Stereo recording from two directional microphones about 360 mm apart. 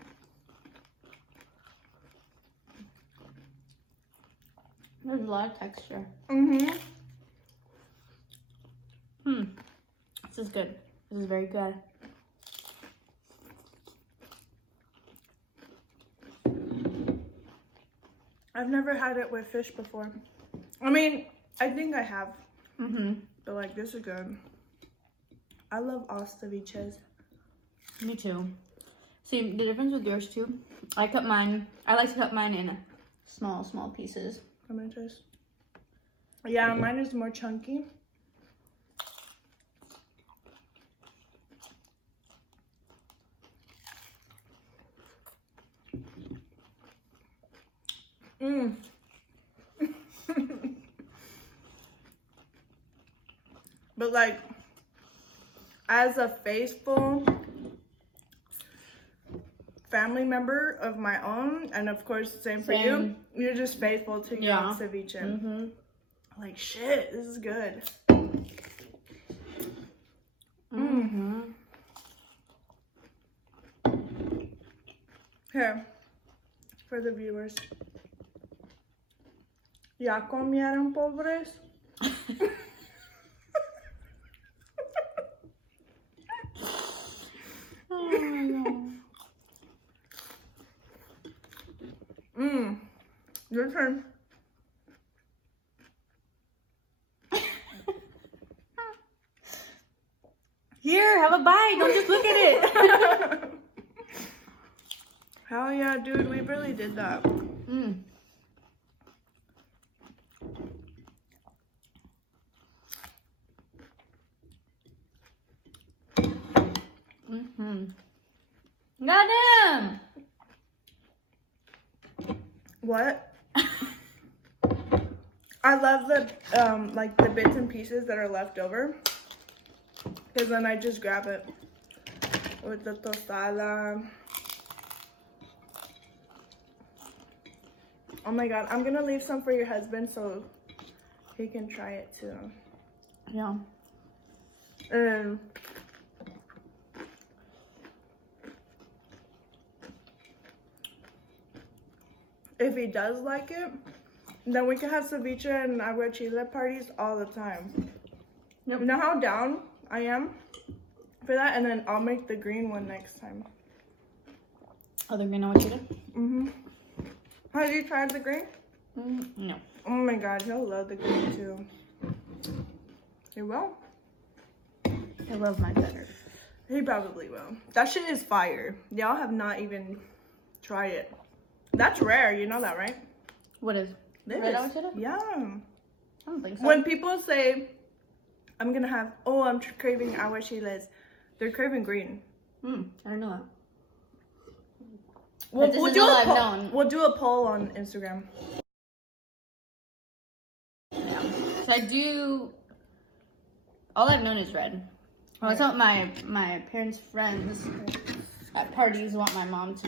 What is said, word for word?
There's a lot of texture. Mm-hmm. Hmm. This is good. This is very good. I've never had it with fish before. I mean, I think I have. Mm-hmm. But like, this is good. I love all ceviches. Me too. See, the difference with yours too, I cut mine, I like to cut mine in small, small pieces. How many taste? Yeah, mine is more chunky. Mmm. But like, as a faithful family member of my own, and of course same for same. you, you're just faithful to your yeah. ceviche. Mm-hmm. Like, shit, this is good. Mm-hmm. Here, for the viewers. ¿Ya comieron, pobres? Oh no. Mmm. Your turn. Here, have a bite. Don't just look at it. Hell yeah, dude. We really did that. Mm. Mm-hmm. Got him! What? I love the, um, like the bits and pieces that are left over. Because then I just grab it with the tostada. Oh my god, I'm gonna leave some for your husband so he can try it too. Yeah. And if he does like it, then we can have ceviche and aguachile parties all the time. Yep. You know how down I am for that? And then I'll make the green one next time. Oh, the green aguachile? Mm-hmm. Have you tried the green? Mm, no. Oh my god, he'll love the green too. He will? I love mine better. He probably will. That shit is fire. Y'all have not even tried it. That's rare, you know that, right? What is? This. Red aguachile? Yeah. I don't think so. When people say, I'm gonna have, oh, I'm craving aguachiles, they're craving green. Hmm, I don't know that. We'll, we'll, do a poll, we'll do a poll on Instagram. Yeah. So I do, all I've known is red. Well, that's what my, my parents' friends at parties want my mom to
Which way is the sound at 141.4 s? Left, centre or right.
Centre.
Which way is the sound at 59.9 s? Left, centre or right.
Centre.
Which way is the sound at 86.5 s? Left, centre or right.
Centre.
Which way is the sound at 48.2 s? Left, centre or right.
Centre.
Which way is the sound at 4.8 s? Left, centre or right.
Centre.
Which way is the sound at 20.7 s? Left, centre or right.
Centre.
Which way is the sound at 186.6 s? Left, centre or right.
Centre.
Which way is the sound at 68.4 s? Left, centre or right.
Centre.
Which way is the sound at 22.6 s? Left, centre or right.
Centre.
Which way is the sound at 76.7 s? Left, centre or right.
Centre.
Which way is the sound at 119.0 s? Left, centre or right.
Centre.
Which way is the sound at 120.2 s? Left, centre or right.
Centre.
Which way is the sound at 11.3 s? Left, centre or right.
Centre.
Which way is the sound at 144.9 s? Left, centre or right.
Centre.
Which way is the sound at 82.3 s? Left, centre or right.
Centre.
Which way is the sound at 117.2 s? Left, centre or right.
Centre.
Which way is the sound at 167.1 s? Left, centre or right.
Centre.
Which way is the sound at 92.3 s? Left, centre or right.
Centre.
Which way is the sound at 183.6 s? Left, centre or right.
Centre.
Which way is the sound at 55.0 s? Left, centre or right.
Centre.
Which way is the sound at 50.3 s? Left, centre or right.
Centre.